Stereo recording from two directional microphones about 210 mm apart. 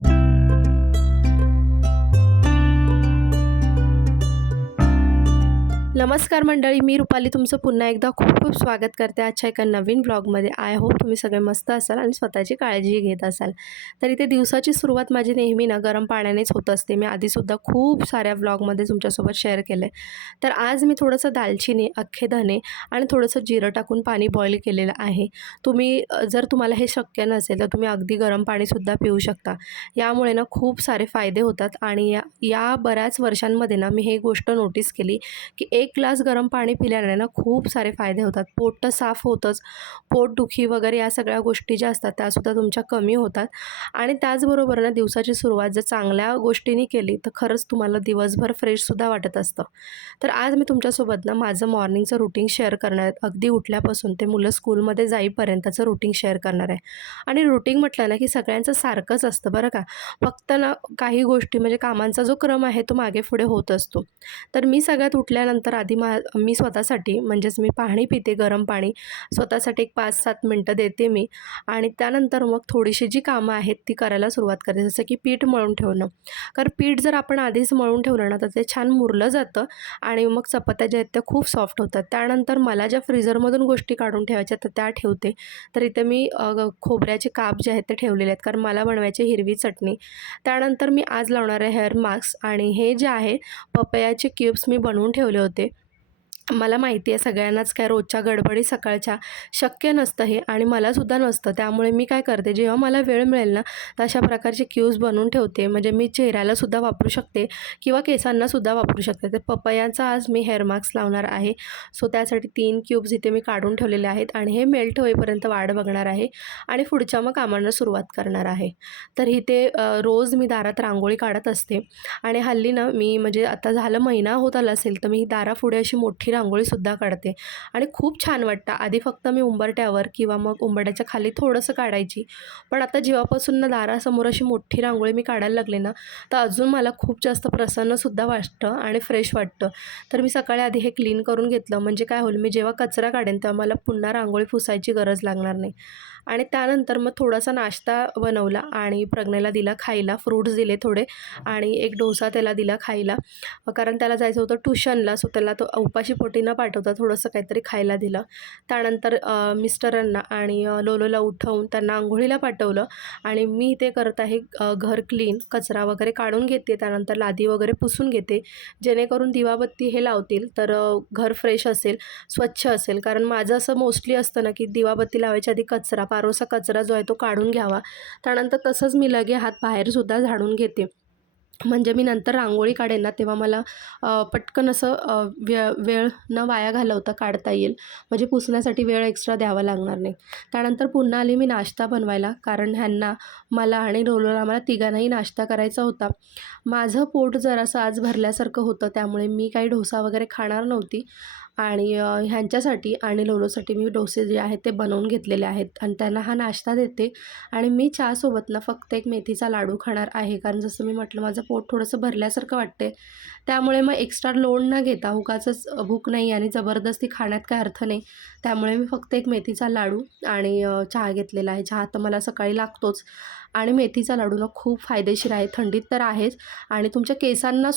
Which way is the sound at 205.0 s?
45° right (ahead or behind).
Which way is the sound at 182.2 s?
45° right (ahead or behind).